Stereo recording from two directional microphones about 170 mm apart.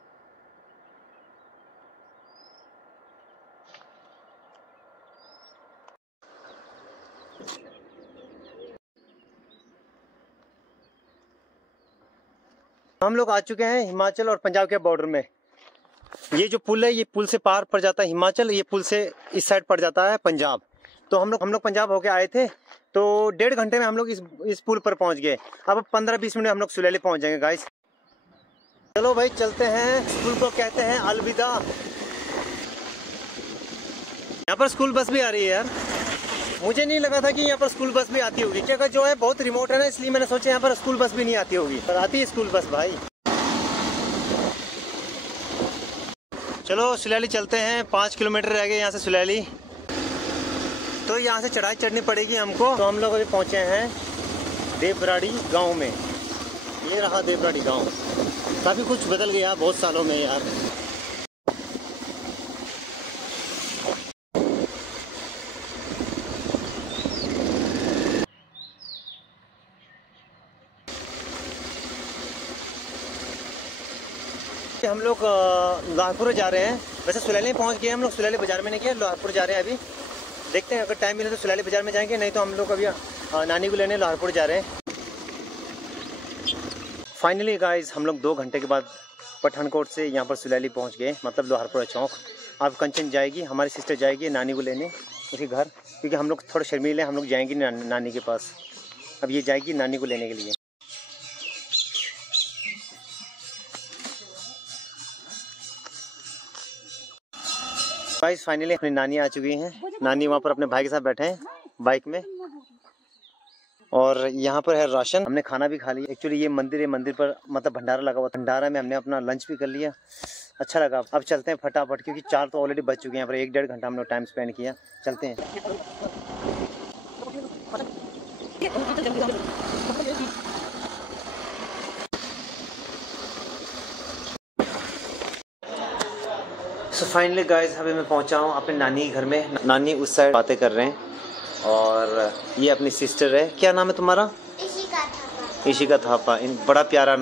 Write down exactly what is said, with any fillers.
हम लोग आ चुके हैं हिमाचल और पंजाब के बॉर्डर में। ये जो पुल है, ये पुल से पार पड़ जाता है हिमाचल, ये पुल से इस साइड पड़ जाता है पंजाब। तो हम लोग हम लोग पंजाब होके आए थे, तो डेढ़ घंटे में हम लोग इस इस पुल पर पहुंच गए। अब पंद्रह बीस मिनट में हम लोग सुलेली पहुंच जाएंगे गाइस। चलो भाई चलते हैं। स्कूल को कहते हैं अलविदा। यहाँ पर स्कूल बस भी आ रही है यार। मुझे नहीं लगा था कि यहाँ पर स्कूल बस भी आती होगी, क्योंकि जो है बहुत रिमोट है ना, इसलिए मैंने सोचा यहाँ पर स्कूल बस भी नहीं आती होगी। पर आती है स्कूल बस भाई। चलो सुलेली चलते हैं। पाँच किलोमीटर रह गए यहाँ से सुलेली। तो यहाँ से चढ़ाई चढ़नी पड़ेगी हमको। तो हम लोग अभी पहुँचे हैं देवराड़ी गाँव में। ये रहा देवराड़ी गाँव। काफ़ी कुछ बदल गया बहुत सालों में यार। हम लोग लोहारपुर जा रहे हैं। वैसे सुलेली पहुंच गए हम लोग। सुलेली बाजार में नहीं किया, लोहारपुर जा रहे हैं अभी। देखते हैं अगर टाइम मिले तो सुलेली बाजार में जाएंगे, नहीं तो हम लोग अभी नानी को लेने लोहारपुर जा रहे हैं। फाइनली गाइस हम लोग दो घंटे के बाद पठानकोट से यहाँ पर सुलेली पहुँच गए, मतलब लोहारपुर चौक। अब कंचन जाएगी, हमारी सिस्टर जाएगी नानी को लेने उसके घर, क्योंकि हम लोग थोड़ा शर्मीले हैं, हम लोग जाएंगे ना, नानी के पास। अब ये जाएगी नानी को लेने के लिए। गाइस फाइनली अपनी नानी आ चुकी हैं। नानी वहाँ पर अपने भाई के साथ बैठे हैं बाइक में। और यहाँ पर है राशन। हमने खाना भी खा लिया। एक्चुअली ये मंदिर है, मंदिर पर मतलब भंडारा लगा हुआ। भंडारा में हमने अपना लंच भी कर लिया, अच्छा लगा। अब चलते हैं फटाफट, क्योंकि चार तो ऑलरेडी बज चुके हैं। यहाँ पर एक डेढ़ घंटा हम लोग टाइम स्पेंड किया। चलते हैं। तो फाइनली गाइस अभी मैं पहुंचा हूँ अपने नानी के घर में। नानी उस साइड बातें कर रहे हैं और ये अपनी सिस्टर है। क्या नाम है तुम्हारा? इशिका थापा। इशिका थापा। इन बड़ा प्यारा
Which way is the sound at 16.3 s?
10° right (ahead or behind).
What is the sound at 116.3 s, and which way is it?
Speech, 10° right (ahead or behind).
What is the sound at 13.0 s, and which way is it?
Speech, 5° left (ahead or behind).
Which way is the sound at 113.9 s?
5° left (ahead or behind).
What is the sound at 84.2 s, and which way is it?
Speech, 5° left (ahead or behind).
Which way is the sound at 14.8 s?
15° left (ahead or behind).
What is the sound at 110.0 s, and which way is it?
Speech, centre (ahead or behind).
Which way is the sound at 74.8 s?
5° left (ahead or behind).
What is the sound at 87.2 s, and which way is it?
Speech, 5° left (ahead or behind).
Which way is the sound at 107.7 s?
Centre (ahead or behind).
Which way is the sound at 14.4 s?
5° left (ahead or behind).